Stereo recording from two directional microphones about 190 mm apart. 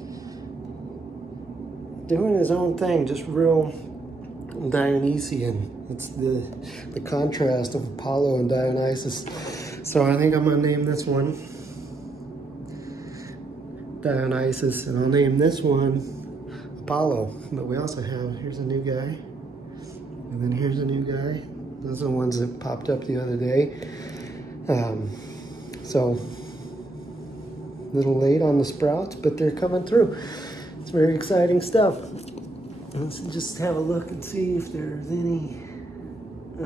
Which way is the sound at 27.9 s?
20° left (ahead or behind).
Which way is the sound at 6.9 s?
15° left (ahead or behind).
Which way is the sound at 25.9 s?
15° left (ahead or behind).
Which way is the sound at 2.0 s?
10° left (ahead or behind).